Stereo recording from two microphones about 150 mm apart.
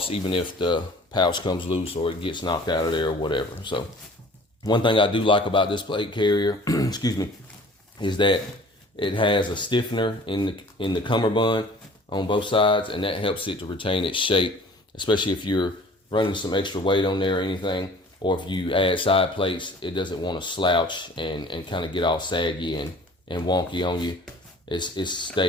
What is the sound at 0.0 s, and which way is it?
Speech, 35° left (ahead or behind).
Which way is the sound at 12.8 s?
35° left (ahead or behind).